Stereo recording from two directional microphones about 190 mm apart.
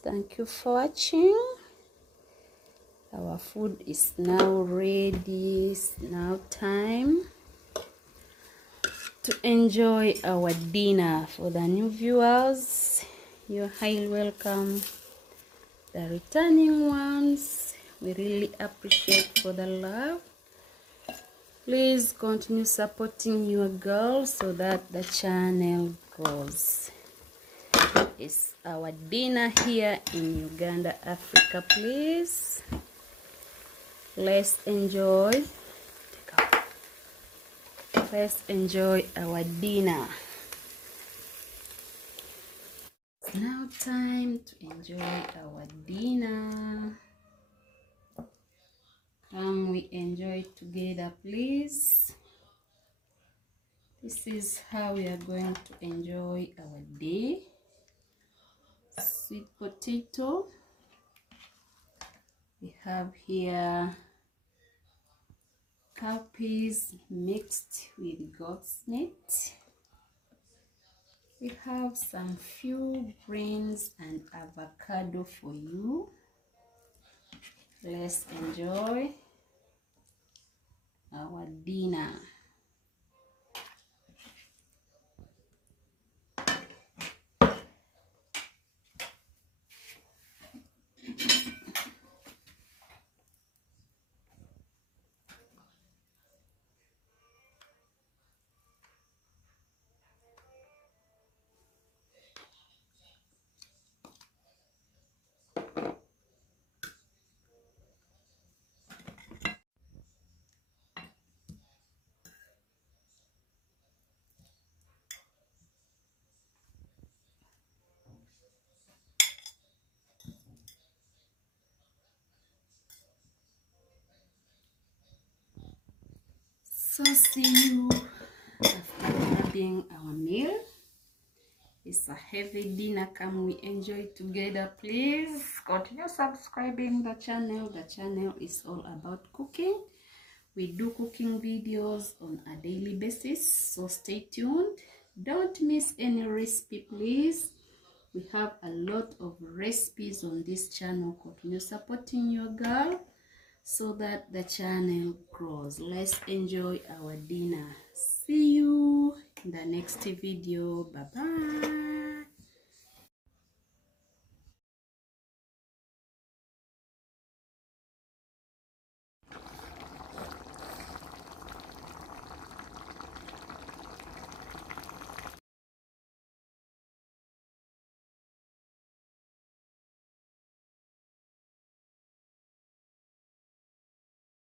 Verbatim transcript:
Thank you for watching. Our food is now ready. It's now time to enjoy our dinner. For the new viewers, you're highly welcome. The returning ones, we really appreciate for the love. Please continue supporting your girl so that the channel grows. It's our dinner here in Uganda, Africa. Please, let's enjoy. Let's enjoy our dinner. It's now time to enjoy our dinner. Come, we enjoy together, please. This is how we are going to enjoy our day. Sweet potato. We have here cowpeas mixed with goat's meat. We have some few greens and avocado for you. Let's enjoy our dinner. So see you after having our meal. It's a heavy dinner. Come, we enjoy together, please. Continue subscribing the channel. The channel is all about cooking. We do cooking videos on a daily basis, so stay tuned. Don't miss any recipe, please. We have a lot of recipes on this channel. Continue supporting your girl so that the channel grows. Let's enjoy our dinner. See you in the next video. Bye bye.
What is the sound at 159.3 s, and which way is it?
Speech, 60° left (ahead or behind).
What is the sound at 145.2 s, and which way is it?
Speech, 55° left (ahead or behind).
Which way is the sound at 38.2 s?
10° right (ahead or behind).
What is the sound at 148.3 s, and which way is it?
Speech, 35° left (ahead or behind).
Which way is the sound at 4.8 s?
10° right (ahead or behind).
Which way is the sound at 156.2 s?
40° left (ahead or behind).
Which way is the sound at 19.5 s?
5° right (ahead or behind).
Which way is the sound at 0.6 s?
Centre (ahead or behind).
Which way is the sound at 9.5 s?
5° right (ahead or behind).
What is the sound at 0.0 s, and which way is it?
Speech, 65° right (ahead or behind).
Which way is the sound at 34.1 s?
15° right (ahead or behind).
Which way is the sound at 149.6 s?
60° left (ahead or behind).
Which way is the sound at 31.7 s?
Centre (ahead or behind).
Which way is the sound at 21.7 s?
20° right (ahead or behind).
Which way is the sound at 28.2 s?
Centre (ahead or behind).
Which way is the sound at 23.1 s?
10° right (ahead or behind).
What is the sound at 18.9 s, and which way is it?
Cutlery, 50° right (ahead or behind).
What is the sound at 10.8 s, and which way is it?
Speech, centre (ahead or behind).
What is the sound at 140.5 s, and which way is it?
Speech, 60° left (ahead or behind).